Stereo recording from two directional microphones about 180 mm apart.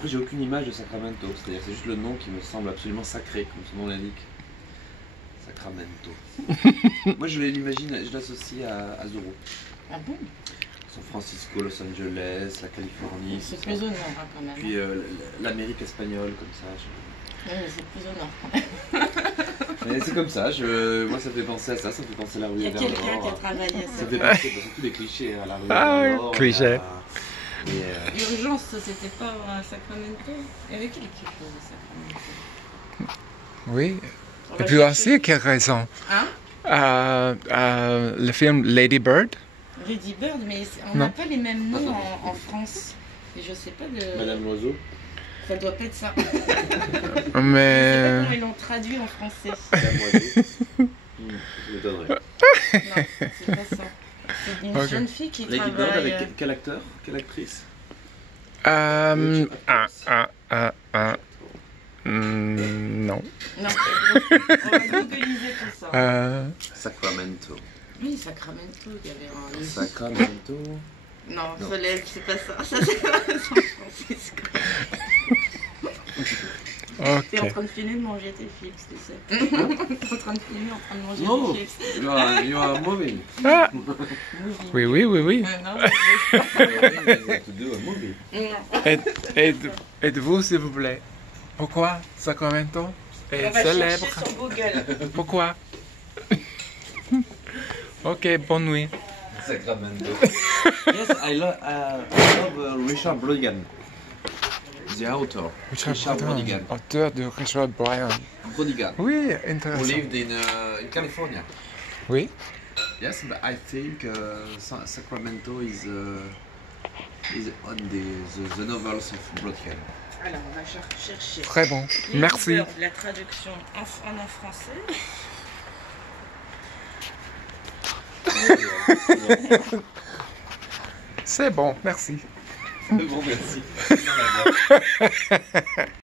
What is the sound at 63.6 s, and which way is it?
Speech, 15° left (ahead or behind).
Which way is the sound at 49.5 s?
15° left (ahead or behind).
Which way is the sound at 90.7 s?
15° left (ahead or behind).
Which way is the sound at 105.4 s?
Centre (ahead or behind).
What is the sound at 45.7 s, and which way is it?
Speech, 45° left (ahead or behind).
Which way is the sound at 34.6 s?
5° left (ahead or behind).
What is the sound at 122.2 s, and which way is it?
Speech, 15° left (ahead or behind).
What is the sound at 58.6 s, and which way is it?
Speech, 5° left (ahead or behind).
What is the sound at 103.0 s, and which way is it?
Speech, 20° left (ahead or behind).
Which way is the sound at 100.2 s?
10° right (ahead or behind).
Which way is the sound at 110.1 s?
40° left (ahead or behind).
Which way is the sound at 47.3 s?
10° left (ahead or behind).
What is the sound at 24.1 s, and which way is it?
Speech, 15° left (ahead or behind).